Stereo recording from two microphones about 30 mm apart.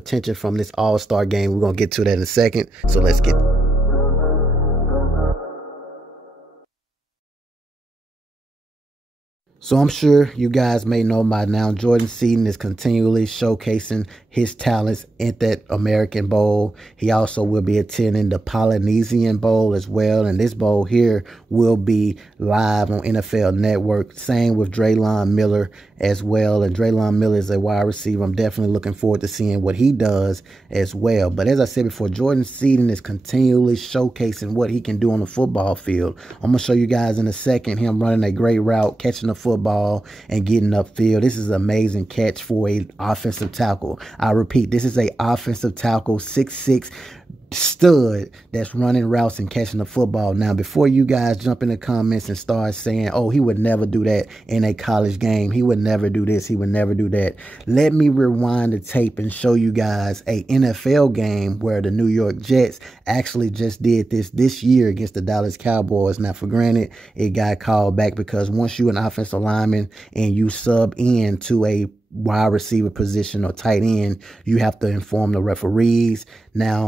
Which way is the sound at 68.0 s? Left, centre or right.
Centre.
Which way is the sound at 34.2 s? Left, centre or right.
Centre.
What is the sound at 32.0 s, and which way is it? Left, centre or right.
Speech, left.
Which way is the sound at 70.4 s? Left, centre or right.
Left.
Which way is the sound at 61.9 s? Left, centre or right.
Left.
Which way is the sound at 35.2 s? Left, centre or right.
Left.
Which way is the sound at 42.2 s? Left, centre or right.
Centre.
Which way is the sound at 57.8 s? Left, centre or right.
Centre.